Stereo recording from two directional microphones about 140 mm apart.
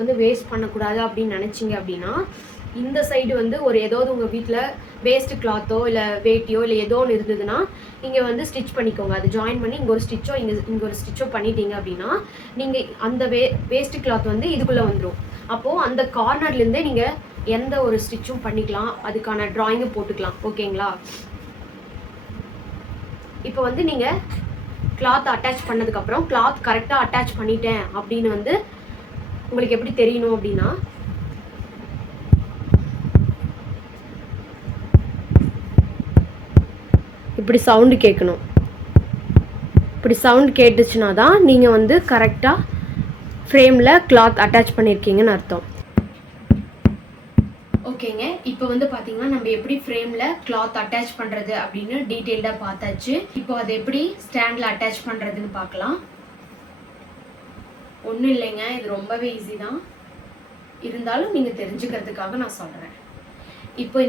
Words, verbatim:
வந்து வேஸ்ட் பண்ணக்கூடாது அப்படின்னு நினச்சிங்க அப்படின்னா இந்த சைடு வந்து ஒரு ஏதாவது உங்கள் வீட்டில் வேஸ்ட்டு கிளாத்தோ இல்லை வேட்டியோ இல்லை ஏதோ ஒன்று இருந்ததுன்னா நீங்கள் வந்து ஸ்டிச் பண்ணிக்கோங்க. அது ஜாயின் பண்ணி இங்கே ஒரு ஸ்டிச்சோ இங்கே இங்கே ஒரு ஸ்டிச்சோ பண்ணிட்டீங்க அப்படின்னா நீங்கள் அந்த வே வேஸ்ட்டு கிளாத் வந்து இதுக்குள்ளே வந்துடும். அப்போது அந்த கார்னர்லேருந்தே நீங்கள் எந்த ஒரு ஸ்டிச்சும் பண்ணிக்கலாம், அதுக்கான ட்ராயிங்கை போட்டுக்கலாம். ஓகேங்களா? இப்போ வந்து நீங்கள் கிளாத் அட்டாச் பண்ணதுக்கப்புறம் கிளாத் கரெக்டாக அட்டாச் பண்ணிட்டேன் அப்படின்னு வந்து உங்களுக்கு எப்படி தெரியணும் அப்படின்னா இப்படி சவுண்டு கேட்கணும். இப்படி சவுண்ட் கேட்டுச்சுன்னா தான் நீங்கள் வந்து கரெக்டாக ஃப்ரேமில் கிளாத் அட்டாச் பண்ணியிருக்கீங்கன்னு அர்த்தம். ஓகேங்க, இப்போ வந்து பார்த்தீங்கன்னா நம்ம எப்படி ஃப்ரேமில் கிளாத் அட்டாச் பண்ணுறது அப்படின்னு டீட்டெயில்டாக பார்த்தாச்சு. இப்போ அதை எப்படி ஸ்டாண்டில் அட்டாச் பண்ணுறதுன்னு பார்க்கலாம். ஒன்றும் இல்லைங்க, இது ரொம்பவே ஈஸி தான், இருந்தாலும் நீங்கள் தெரிஞ்சுக்கிறதுக்காக நான் சொல்கிறேன். இப்போ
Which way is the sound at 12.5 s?
10° left (ahead or behind).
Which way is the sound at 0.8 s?
10° left (ahead or behind).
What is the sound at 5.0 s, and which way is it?
A woman's voice, 10° left (ahead or behind).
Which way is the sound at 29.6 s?
10° left (ahead or behind).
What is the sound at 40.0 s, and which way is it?
A woman's voice, 10° right (ahead or behind).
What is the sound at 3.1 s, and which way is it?
A woman's voice, 10° left (ahead or behind).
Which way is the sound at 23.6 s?
10° left (ahead or behind).